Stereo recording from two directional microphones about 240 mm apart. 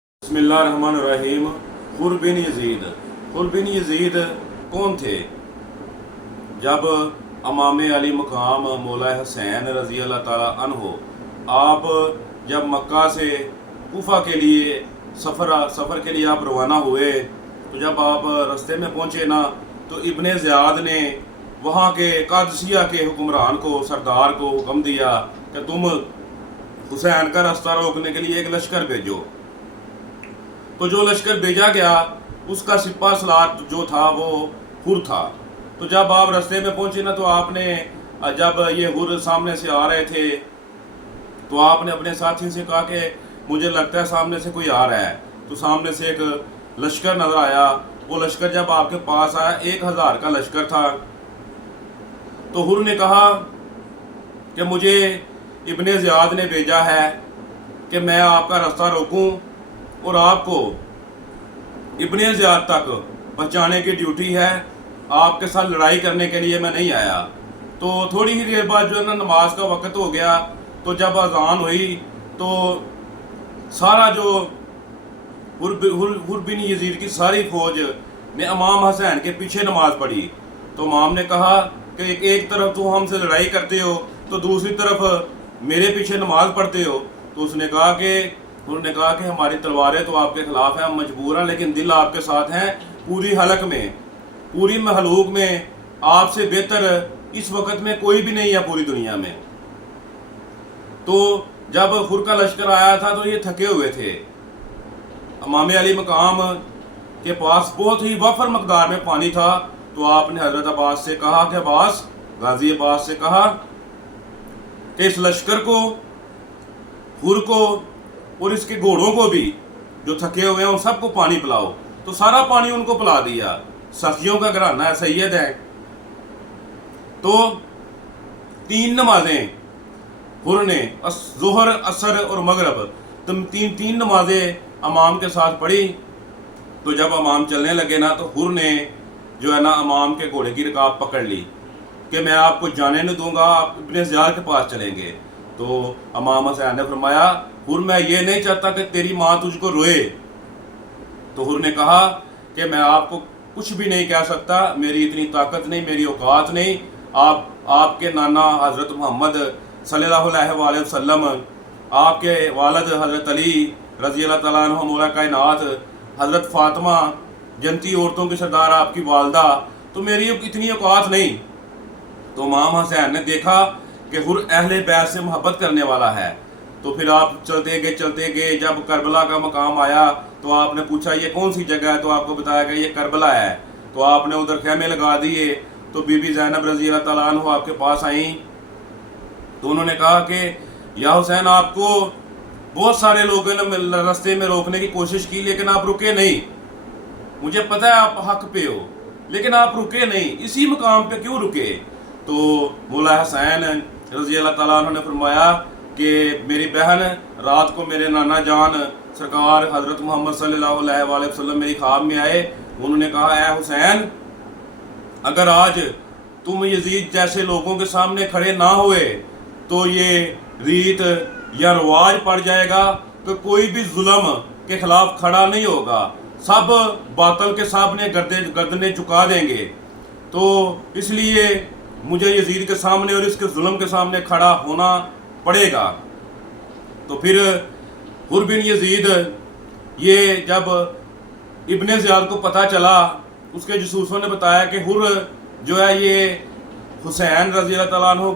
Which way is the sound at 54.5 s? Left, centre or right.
Centre.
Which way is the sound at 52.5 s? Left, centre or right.
Centre.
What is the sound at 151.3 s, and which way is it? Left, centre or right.
A man's voice, centre.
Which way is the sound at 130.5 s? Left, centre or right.
Centre.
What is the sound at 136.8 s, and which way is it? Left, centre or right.
A man's voice, centre.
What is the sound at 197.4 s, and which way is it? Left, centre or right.
A man's voice, centre.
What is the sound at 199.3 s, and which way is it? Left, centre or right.
A man's voice, centre.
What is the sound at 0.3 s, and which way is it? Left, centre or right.
Speech, centre.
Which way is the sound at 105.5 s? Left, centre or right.
Centre.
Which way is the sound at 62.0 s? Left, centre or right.
Centre.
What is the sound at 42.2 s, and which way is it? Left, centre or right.
A man's voice, centre.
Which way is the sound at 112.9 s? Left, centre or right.
Centre.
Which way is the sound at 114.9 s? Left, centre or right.
Centre.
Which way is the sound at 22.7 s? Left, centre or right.
Centre.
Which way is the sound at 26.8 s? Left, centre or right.
Centre.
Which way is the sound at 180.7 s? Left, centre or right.
Centre.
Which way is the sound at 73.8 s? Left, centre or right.
Centre.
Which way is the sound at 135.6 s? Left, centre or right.
Centre.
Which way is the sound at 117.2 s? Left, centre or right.
Centre.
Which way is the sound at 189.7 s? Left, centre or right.
Centre.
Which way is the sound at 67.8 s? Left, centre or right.
Centre.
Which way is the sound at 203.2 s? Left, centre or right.
Centre.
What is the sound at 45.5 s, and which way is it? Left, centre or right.
A man's voice, centre.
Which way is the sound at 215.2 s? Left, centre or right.
Centre.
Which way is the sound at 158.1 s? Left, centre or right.
Centre.